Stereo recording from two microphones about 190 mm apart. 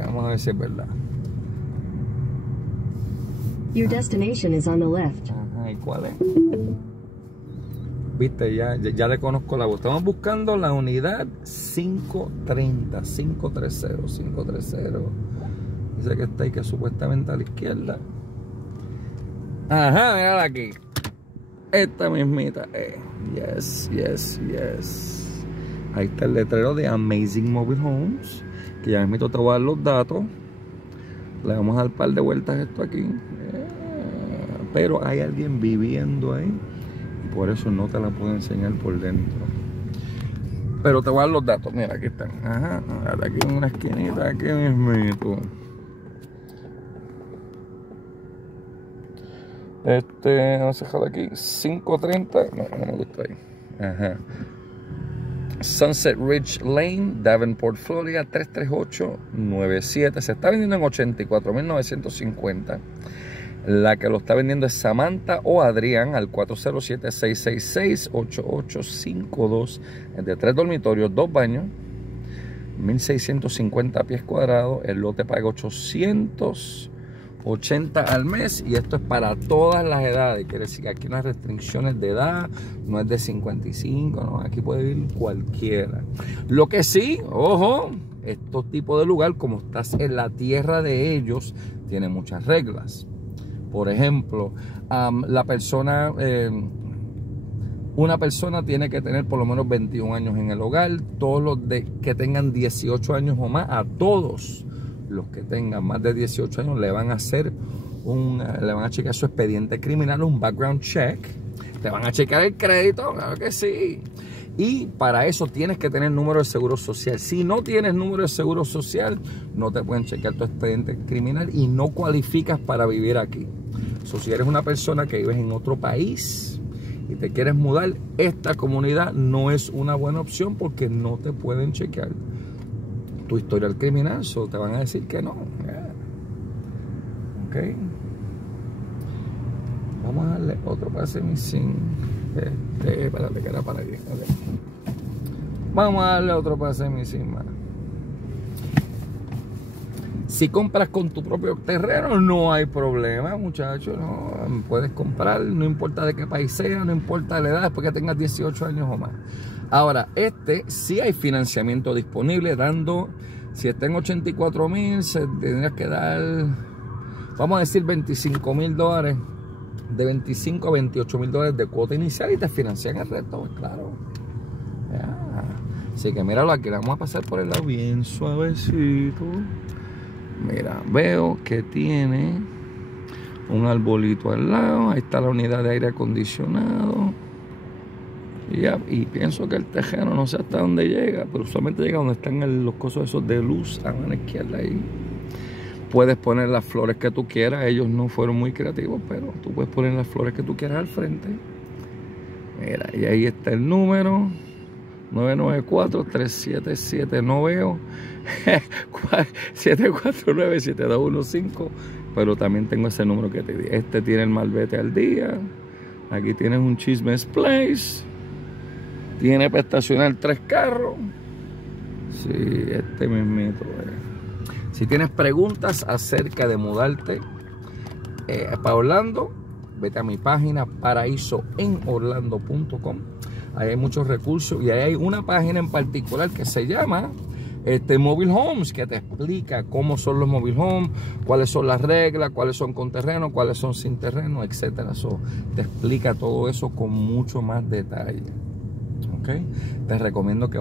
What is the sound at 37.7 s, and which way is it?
Speech, 5° right (ahead or behind).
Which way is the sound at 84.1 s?
30° right (ahead or behind).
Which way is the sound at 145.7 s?
20° right (ahead or behind).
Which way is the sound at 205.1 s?
5° right (ahead or behind).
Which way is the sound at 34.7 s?
25° right (ahead or behind).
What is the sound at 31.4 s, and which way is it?
A man's voice, 15° right (ahead or behind).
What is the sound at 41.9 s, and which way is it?
Speech, 5° left (ahead or behind).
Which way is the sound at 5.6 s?
35° right (ahead or behind).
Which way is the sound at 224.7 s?
25° right (ahead or behind).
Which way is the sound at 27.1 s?
15° right (ahead or behind).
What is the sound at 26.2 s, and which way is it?
Speech, centre (ahead or behind).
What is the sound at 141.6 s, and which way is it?
Speech, 25° right (ahead or behind).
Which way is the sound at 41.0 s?
30° right (ahead or behind).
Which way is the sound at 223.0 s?
5° left (ahead or behind).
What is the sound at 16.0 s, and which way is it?
Speech, 20° right (ahead or behind).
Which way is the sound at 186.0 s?
20° left (ahead or behind).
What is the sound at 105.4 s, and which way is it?
Speech, 20° right (ahead or behind).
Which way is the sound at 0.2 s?
20° right (ahead or behind).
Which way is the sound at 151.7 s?
15° right (ahead or behind).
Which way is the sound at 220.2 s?
5° left (ahead or behind).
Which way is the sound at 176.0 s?
25° right (ahead or behind).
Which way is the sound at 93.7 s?
20° right (ahead or behind).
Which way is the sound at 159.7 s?
25° right (ahead or behind).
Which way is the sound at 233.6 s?
20° right (ahead or behind).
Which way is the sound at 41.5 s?
10° right (ahead or behind).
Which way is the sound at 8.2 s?
20° right (ahead or behind).